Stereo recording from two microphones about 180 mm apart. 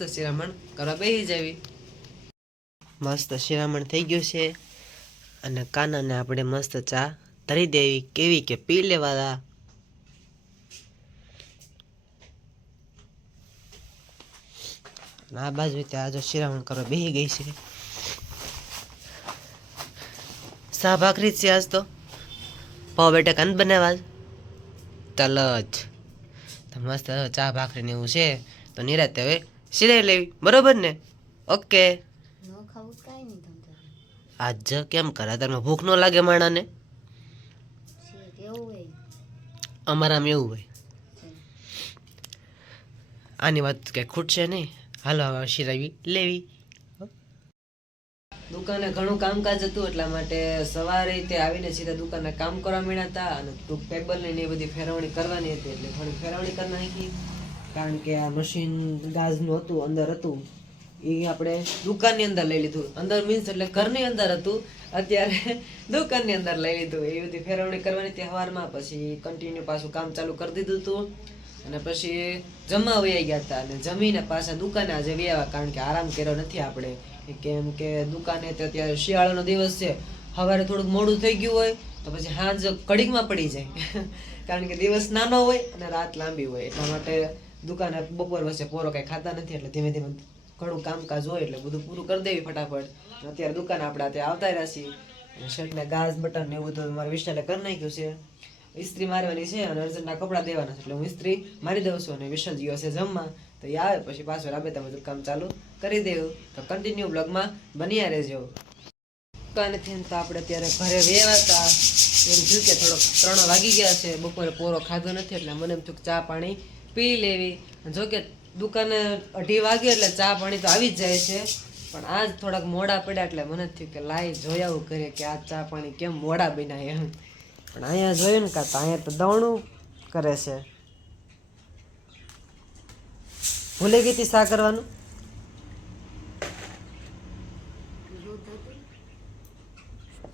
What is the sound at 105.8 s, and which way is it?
Speech, centre (ahead or behind).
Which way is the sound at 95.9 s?
15° left (ahead or behind).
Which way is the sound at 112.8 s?
5° left (ahead or behind).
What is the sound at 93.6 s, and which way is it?
Speech, centre (ahead or behind).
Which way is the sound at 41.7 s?
10° left (ahead or behind).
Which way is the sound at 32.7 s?
25° left (ahead or behind).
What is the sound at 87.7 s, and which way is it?
Speech, centre (ahead or behind).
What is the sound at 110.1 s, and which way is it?
Speech, 5° left (ahead or behind).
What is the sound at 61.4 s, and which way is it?
Speech, 25° left (ahead or behind).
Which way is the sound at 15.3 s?
Centre (ahead or behind).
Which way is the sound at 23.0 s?
10° left (ahead or behind).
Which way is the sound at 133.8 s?
Centre (ahead or behind).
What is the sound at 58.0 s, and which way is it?
Speech, 45° left (ahead or behind).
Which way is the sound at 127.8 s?
30° left (ahead or behind).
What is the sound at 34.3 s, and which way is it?
Speech, 10° left (ahead or behind).